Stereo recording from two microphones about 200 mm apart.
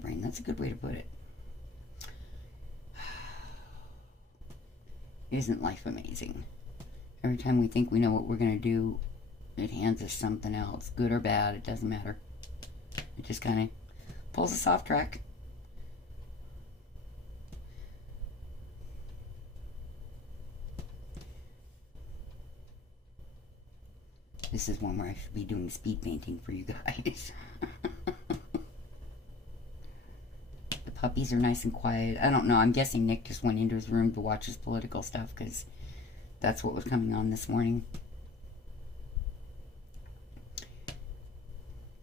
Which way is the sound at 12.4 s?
20° left (ahead or behind).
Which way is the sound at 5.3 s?
60° left (ahead or behind).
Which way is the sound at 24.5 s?
55° left (ahead or behind).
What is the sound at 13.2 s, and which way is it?
Speech, 55° left (ahead or behind).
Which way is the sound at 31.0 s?
60° left (ahead or behind).